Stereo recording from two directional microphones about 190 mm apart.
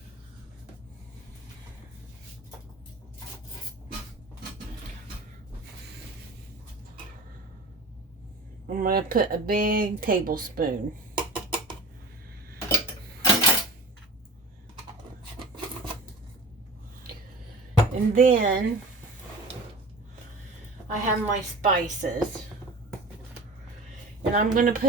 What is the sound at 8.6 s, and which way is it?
Speech, 50° right (ahead or behind).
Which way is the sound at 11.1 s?
25° right (ahead or behind).